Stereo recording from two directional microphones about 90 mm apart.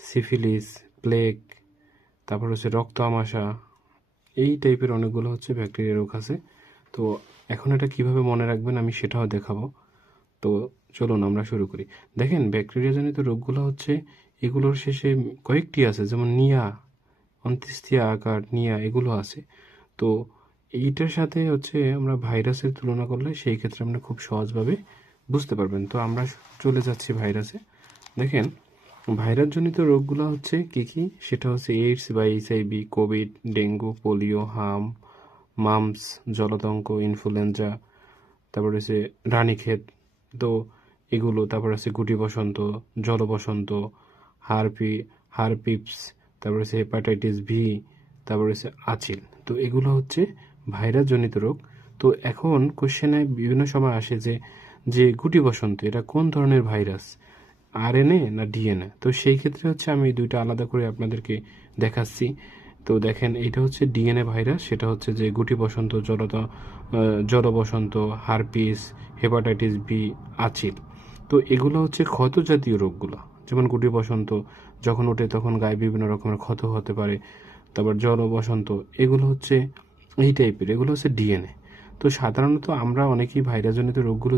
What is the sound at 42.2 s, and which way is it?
Speech, 25° right (ahead or behind).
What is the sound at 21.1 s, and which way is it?
Speech, 30° right (ahead or behind).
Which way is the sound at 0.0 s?
30° right (ahead or behind).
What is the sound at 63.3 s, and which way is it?
A man's voice, 25° right (ahead or behind).